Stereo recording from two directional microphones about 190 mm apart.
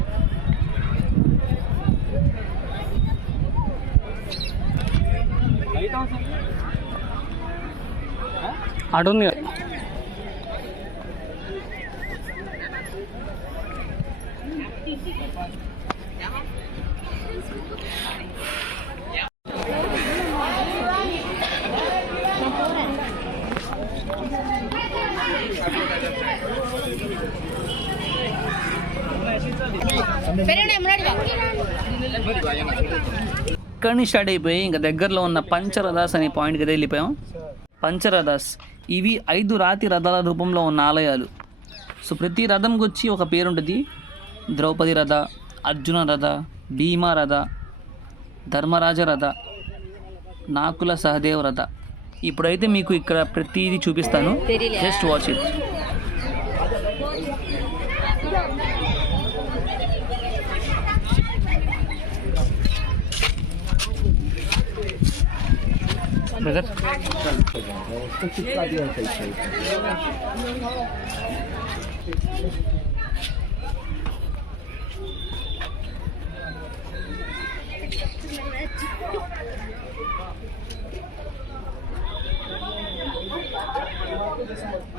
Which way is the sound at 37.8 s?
15° right (ahead or behind).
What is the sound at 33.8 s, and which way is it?
Speech, 5° right (ahead or behind).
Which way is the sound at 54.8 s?
5° right (ahead or behind).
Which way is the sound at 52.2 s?
10° right (ahead or behind).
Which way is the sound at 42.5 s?
20° right (ahead or behind).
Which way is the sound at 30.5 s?
55° left (ahead or behind).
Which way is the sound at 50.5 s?
20° right (ahead or behind).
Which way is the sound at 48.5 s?
20° right (ahead or behind).